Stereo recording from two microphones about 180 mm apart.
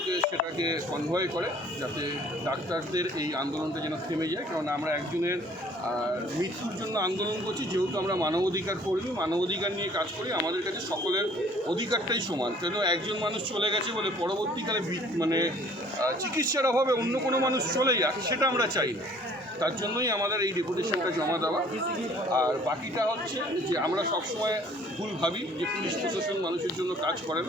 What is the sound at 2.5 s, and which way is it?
A man's voice, 20° right (ahead or behind).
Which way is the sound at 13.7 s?
30° right (ahead or behind).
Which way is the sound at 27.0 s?
25° right (ahead or behind).